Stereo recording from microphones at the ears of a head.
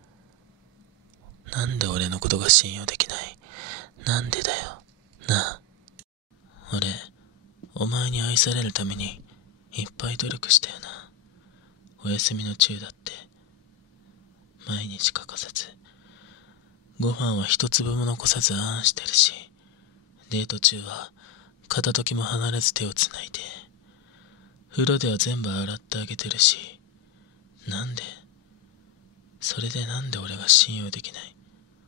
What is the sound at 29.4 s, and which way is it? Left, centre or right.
Speech, left.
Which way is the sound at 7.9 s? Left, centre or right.
Left.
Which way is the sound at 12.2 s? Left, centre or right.
Left.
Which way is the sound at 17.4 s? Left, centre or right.
Left.